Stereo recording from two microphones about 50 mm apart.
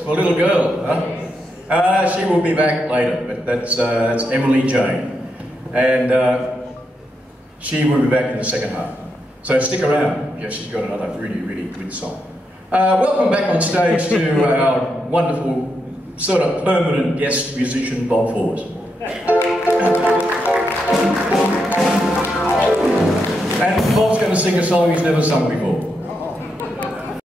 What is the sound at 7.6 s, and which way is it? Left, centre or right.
A man's voice, right.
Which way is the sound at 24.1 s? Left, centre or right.
Right.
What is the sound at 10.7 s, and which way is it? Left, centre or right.
A man's voice, centre.